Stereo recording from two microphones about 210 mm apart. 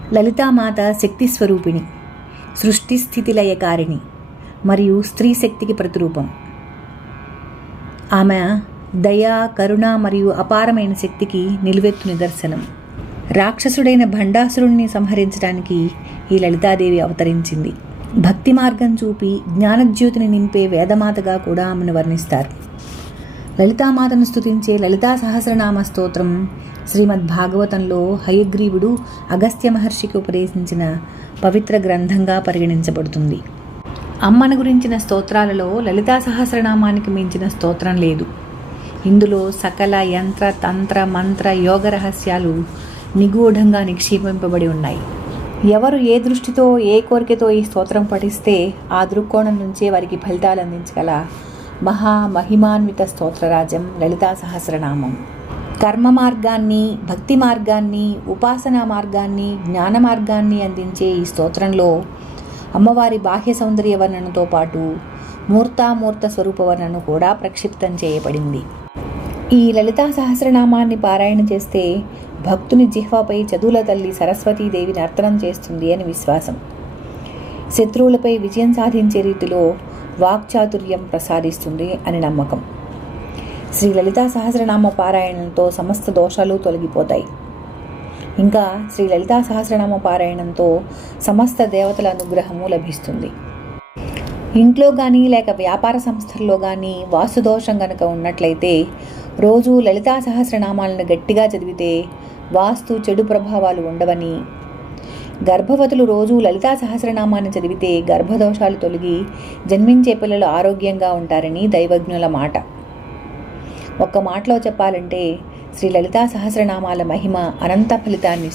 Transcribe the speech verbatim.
లలితామాత శక్తి స్వరూపిణి, సృష్టి స్థితి లయకారిణి మరియు స్త్రీ శక్తికి ప్రతిరూపం. ఆమె దయ, కరుణ మరియు అపారమైన శక్తికి నిలువెత్తు నిదర్శనం. రాక్షసుడైన భండాసురుణ్ణి సంహరించడానికి ఈ లలితాదేవి అవతరించింది. భక్తి మార్గం చూపి జ్ఞానజ్యోతిని నింపే వేదమాతగా కూడా ఆమెను వర్ణిస్తారు. లలితామాతను స్తుతించే లలితా సహస్రనామ స్తోత్రం శ్రీమద్ భాగవతంలో హయగ్రీవుడు అగస్త్య మహర్షికి ఉపదేశించిన పవిత్ర గ్రంథంగా పరిగణించబడుతుంది. అమ్మను గురించిన స్తోత్రాలలో లలితా సహస్రనామానికి మించిన స్తోత్రం లేదు. ఇందులో సకల యంత్ర, తంత్ర, మంత్ర, యోగ రహస్యాలు నిగూఢంగా నిక్షేపింపబడి ఉన్నాయి. ఎవరు ఏ దృష్టితో, ఏ కోరికతో ఈ స్తోత్రం పఠిస్తే ఆ దృక్కోణం నుంచే వారికి ఫలితాలు అందించగల మహా మహిమాన్విత స్తోత్రరాజం లలితా సహస్రనామం. కర్మ మార్గాన్ని, భక్తి మార్గాన్ని, ఉపాసనా మార్గాన్ని, జ్ఞాన మార్గాన్ని అందించే ఈ స్తోత్రంలో అమ్మవారి బాహ్య సౌందర్య వర్ణనతో పాటు మూర్తామూర్త స్వరూప వర్ణన కూడా ప్రక్షిప్తం చేయబడింది. ఈ లలితా సహస్రనామాన్ని పారాయణ చేస్తే భక్తుని జిహ్వపై చదువుల తల్లి సరస్వతీదేవి నర్తనం చేస్తుంది అని విశ్వాసం. శత్రువులపై విజయం సాధించే రీతిలో వాక్చాతుర్యం ప్రసాదిస్తుంది అని నమ్మకం. శ్రీ లలితా సహస్రనామ పారాయణంతో సమస్త దోషాలు తొలగిపోతాయి. ఇంకా శ్రీ లలితా సహస్రనామ పారాయణంతో సమస్త దేవతల అనుగ్రహము లభిస్తుంది. ఇంట్లో కానీ లేక వ్యాపార సంస్థల్లో కానీ వాస్తుదోషం కనుక ఉన్నట్లయితే రోజు లలితా సహస్రనామాలను గట్టిగా చదివితే వాస్తు చెడు ప్రభావాలు ఉండవని, గర్భవతులు రోజు లలితా సహస్రనామాన్ని చదివితే గర్భదోషాలు తొలగి జన్మించే పిల్లలు ఆరోగ్యంగా ఉంటారని దైవజ్ఞుల మాట. ఒక్క మాటలో చెప్పాలంటే శ్రీ లలితా సహస్రనామాల మహిమ అనంత ఫలితాన్ని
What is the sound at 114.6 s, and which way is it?
A woman's voice, centre (ahead or behind).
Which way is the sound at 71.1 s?
45° right (ahead or behind).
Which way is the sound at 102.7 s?
20° right (ahead or behind).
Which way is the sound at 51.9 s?
Centre (ahead or behind).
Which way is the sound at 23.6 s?
15° right (ahead or behind).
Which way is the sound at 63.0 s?
10° right (ahead or behind).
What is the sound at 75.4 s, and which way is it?
A woman's voice, 5° right (ahead or behind).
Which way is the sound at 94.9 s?
Centre (ahead or behind).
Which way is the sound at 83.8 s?
10° right (ahead or behind).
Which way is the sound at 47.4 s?
Centre (ahead or behind).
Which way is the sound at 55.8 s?
10° right (ahead or behind).